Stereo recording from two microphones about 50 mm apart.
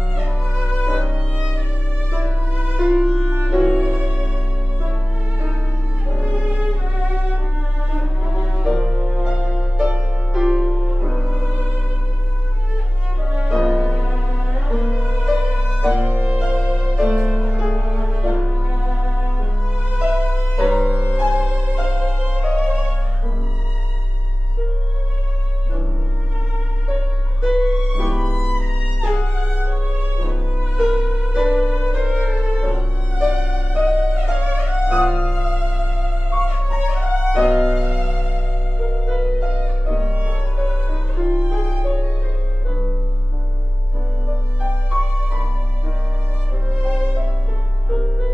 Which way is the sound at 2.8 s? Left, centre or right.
Centre.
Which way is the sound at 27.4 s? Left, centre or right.
Centre.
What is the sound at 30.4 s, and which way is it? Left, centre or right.
Music, right.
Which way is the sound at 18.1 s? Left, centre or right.
Centre.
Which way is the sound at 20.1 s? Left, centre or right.
Centre.